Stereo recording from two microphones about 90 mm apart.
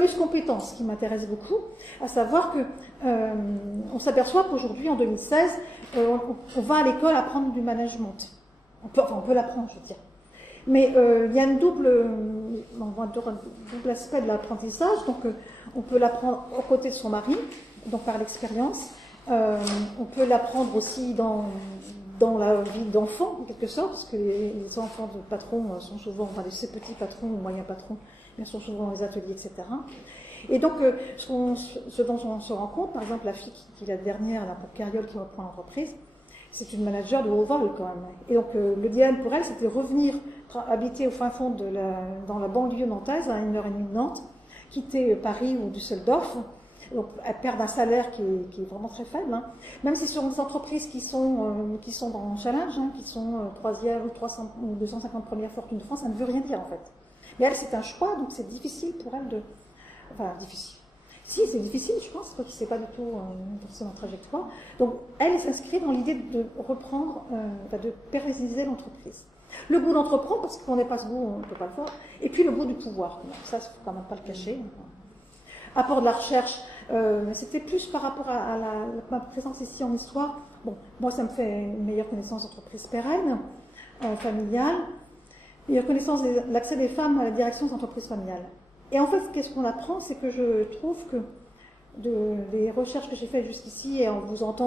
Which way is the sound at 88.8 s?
20° left (ahead or behind).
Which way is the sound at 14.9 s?
Centre (ahead or behind).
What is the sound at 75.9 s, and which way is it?
A woman's voice, 20° left (ahead or behind).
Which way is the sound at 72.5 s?
15° left (ahead or behind).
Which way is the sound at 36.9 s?
15° left (ahead or behind).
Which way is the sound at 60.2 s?
20° left (ahead or behind).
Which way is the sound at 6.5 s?
15° left (ahead or behind).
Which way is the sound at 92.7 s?
20° left (ahead or behind).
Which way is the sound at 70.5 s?
Centre (ahead or behind).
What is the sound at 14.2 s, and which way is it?
A woman's voice, 20° left (ahead or behind).